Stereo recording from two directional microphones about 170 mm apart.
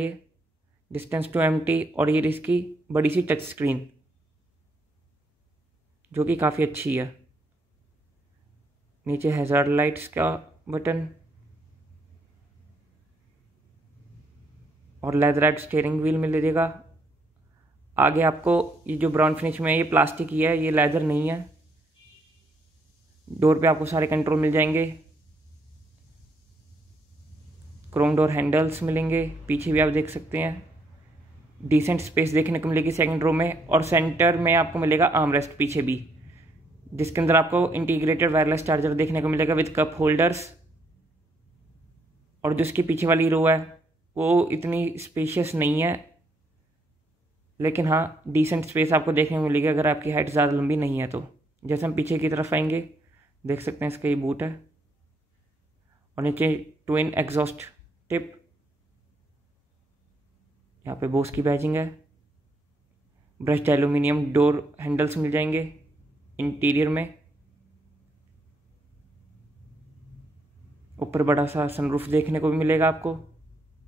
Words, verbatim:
Distance to empty और ये इसकी बड़ी सी टच स्क्रीन जो कि काफ़ी अच्छी है। नीचे हैज़ार्ड लाइट्स का बटन और लेदर रैप्ड स्टीयरिंग व्हील मिलेगा। आगे आपको ये जो ब्राउन फिनिश में ये प्लास्टिक ही है, ये लेदर नहीं है। डोर पे आपको सारे कंट्रोल मिल जाएंगे। क्रोम डोर हैंडल्स मिलेंगे। पीछे भी आप देख सकते हैं डिसेंट स्पेस देखने को मिलेगी सेकंड रो में। और सेंटर में आपको मिलेगा आर्मरेस्ट पीछे भी, जिसके अंदर आपको इंटीग्रेटेड वायरलेस चार्जर देखने को मिलेगा विद कप होल्डर्स। और जो इसकी पीछे वाली रो है वो इतनी स्पेशियस नहीं है, लेकिन हाँ डिसेंट स्पेस आपको देखने को मिलेगी अगर आपकी हाइट ज़्यादा लंबी नहीं है तो। जैसे हम पीछे की तरफ आएंगे देख सकते हैं इसका ये बूट है और नीचे ट्विन एग्जॉस्ट टिप। यहाँ पे बोस की बैजिंग है। ब्रश्ड एल्यूमिनियम डोर हैंडल्स मिल जाएंगे इंटीरियर में। ऊपर बड़ा सा सनरूफ देखने को भी मिलेगा आपको।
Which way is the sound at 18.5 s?
10° right (ahead or behind).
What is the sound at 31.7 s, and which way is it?
Speech, 15° right (ahead or behind).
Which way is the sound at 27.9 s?
10° right (ahead or behind).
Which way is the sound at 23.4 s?
15° right (ahead or behind).